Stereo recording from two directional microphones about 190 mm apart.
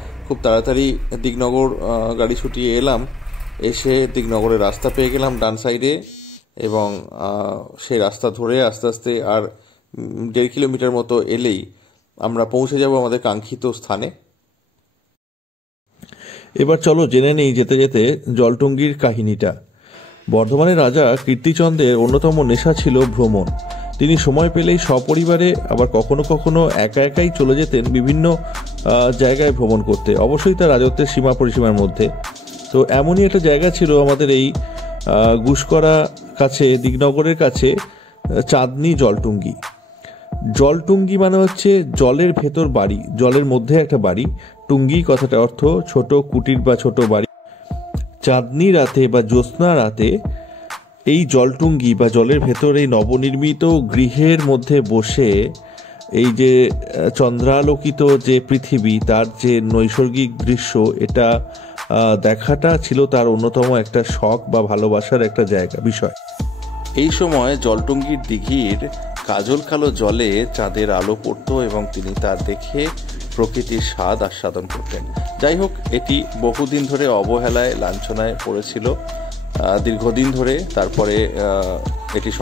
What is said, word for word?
খুব তাড়াতাড়ি দিকনগর গাড়ি ছুটিয়ে এলাম, এসে দিকনগরের রাস্তা পেয়ে গেলাম ডান সাইডে, এবং সেই রাস্তা ধরে আস্তে আস্তে আর দেড় কিলোমিটার মতো এলেই আমরা পৌঁছে যাব আমাদের কাঙ্ক্ষিত স্থানে। এবার চলো জেনে নেই যেতে যেতে জলটুঙ্গির কাহিনীটা। বর্ধমানের রাজা কীর্তিচন্দ্রের অন্যতম নেশা ছিল ভ্রমণ। তিনি সময় পেলেই সপরিবারে, আবার কখনো কখনো একা একাই চলে যেতেন বিভিন্ন জায়গায় ভ্রমণ করতে, অবশ্যই তার রাজত্বের সীমা পরিসীমার মধ্যে। তো এমনই একটা জায়গা ছিল আমাদের এই গুসকরা কাছে, দিকনগরের কাছে চাঁদনি জলটুঙ্গি। জলটুঙ্গি মানে হচ্ছে জলের ভেতর বাড়ি, জলের মধ্যে একটা বাড়ি। টুঙ্গি কথাটা অর্থ ছোট কুটির বা ছোট বাড়ি। চাঁদনি রাতে বা জ্যোৎস্না রাতে এই জলটুঙ্গি বা জলের ভেতর এই নবনির্মিত গৃহের মধ্যে বসে এই যে চন্দ্রালোকিত যে পৃথিবী, তার যে নৈসর্গিক দৃশ্য, এটা দেখাটা ছিল তার অন্যতম একটা শখ বা ভালোবাসার একটা জায়গা বিষয়। এই সময় জলটুঙ্গির দিঘির কাজল কালো জলে চাঁদের আলো পড়ত এবং তিনি তা দেখে প্রকৃতির স্বাদ আস্বাদন করতেন। যাই হোক, এটি বহুদিন ধরে অবহেলায় লাঞ্ছনায় পড়েছিল, দীর্ঘদিন ধরে। তারপরে এটি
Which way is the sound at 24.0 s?
30° left (ahead or behind).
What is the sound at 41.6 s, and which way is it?
A man's voice, 30° left (ahead or behind).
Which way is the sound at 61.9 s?
35° left (ahead or behind).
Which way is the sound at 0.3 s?
25° left (ahead or behind).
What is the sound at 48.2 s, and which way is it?
A man's voice, 35° left (ahead or behind).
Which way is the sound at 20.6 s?
30° left (ahead or behind).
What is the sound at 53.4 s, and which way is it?
A man's voice, 25° left (ahead or behind).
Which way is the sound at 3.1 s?
Centre (ahead or behind).